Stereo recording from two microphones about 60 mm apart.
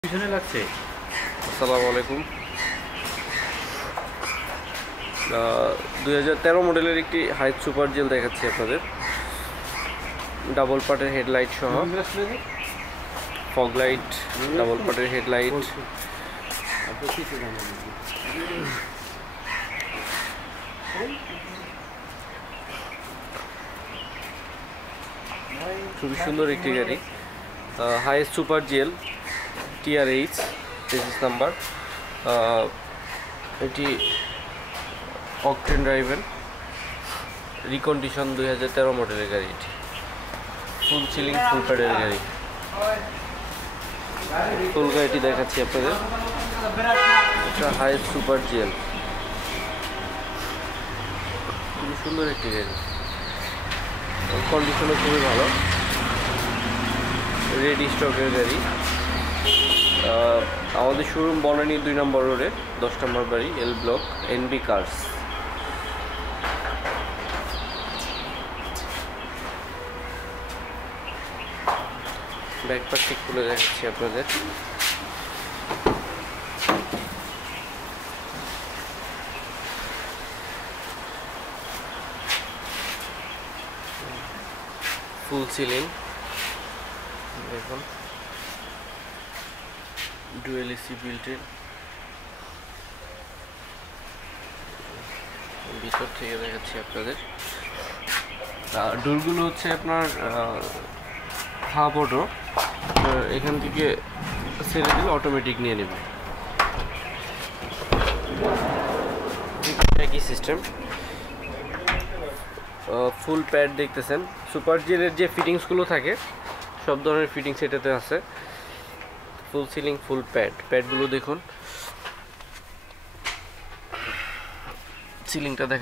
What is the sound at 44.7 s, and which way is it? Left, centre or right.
Speech, centre.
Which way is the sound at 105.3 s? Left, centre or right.
Centre.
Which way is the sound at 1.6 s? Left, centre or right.
Centre.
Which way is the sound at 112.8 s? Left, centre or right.
Centre.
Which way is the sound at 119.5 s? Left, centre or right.
Centre.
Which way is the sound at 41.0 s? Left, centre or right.
Centre.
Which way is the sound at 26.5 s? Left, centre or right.
Centre.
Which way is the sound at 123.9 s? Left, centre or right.
Centre.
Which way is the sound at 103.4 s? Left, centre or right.
Centre.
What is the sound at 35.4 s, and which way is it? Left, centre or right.
Speech, centre.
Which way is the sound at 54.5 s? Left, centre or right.
Centre.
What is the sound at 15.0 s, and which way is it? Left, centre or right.
Speech, centre.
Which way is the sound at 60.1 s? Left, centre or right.
Centre.